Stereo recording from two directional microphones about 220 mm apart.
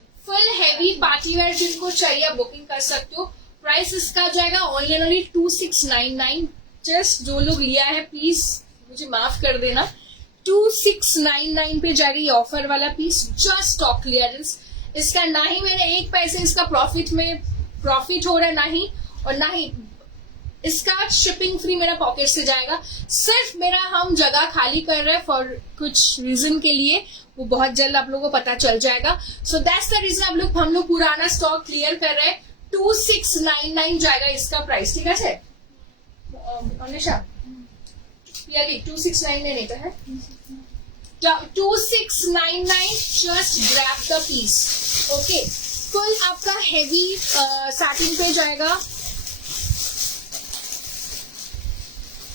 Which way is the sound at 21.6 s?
15° right (ahead or behind).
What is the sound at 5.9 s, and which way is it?
A woman's voice, 15° right (ahead or behind).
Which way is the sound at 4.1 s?
15° right (ahead or behind).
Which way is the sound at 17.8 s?
15° right (ahead or behind).